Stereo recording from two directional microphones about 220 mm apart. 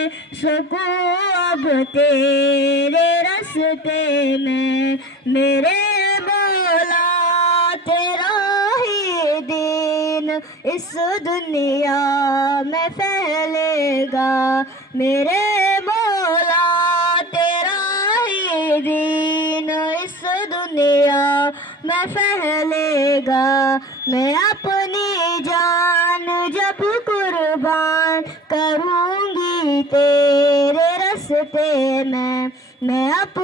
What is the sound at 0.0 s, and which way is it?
Singing, 55° left (ahead or behind).